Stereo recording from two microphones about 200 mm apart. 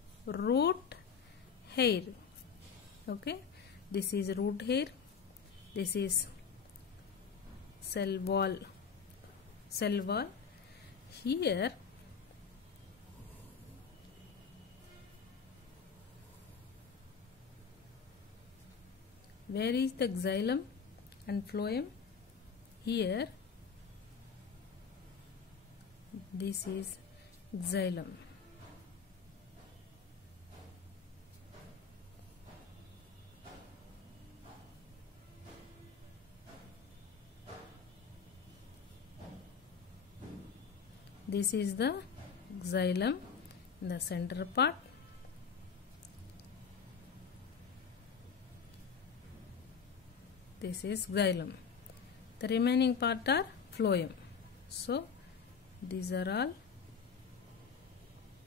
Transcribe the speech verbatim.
root hair. Okay, this is root hair, this is cell wall, cell wall. Here where is the xylem and phloem? Here this is xylem. This is the xylem in the center part. This is xylem. The remaining part are phloem. So these are all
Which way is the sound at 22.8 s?
55° left (ahead or behind).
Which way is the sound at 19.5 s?
55° left (ahead or behind).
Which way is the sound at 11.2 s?
55° left (ahead or behind).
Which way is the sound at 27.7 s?
55° left (ahead or behind).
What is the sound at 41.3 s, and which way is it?
Speech, 55° left (ahead or behind).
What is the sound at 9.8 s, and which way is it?
Speech, 55° left (ahead or behind).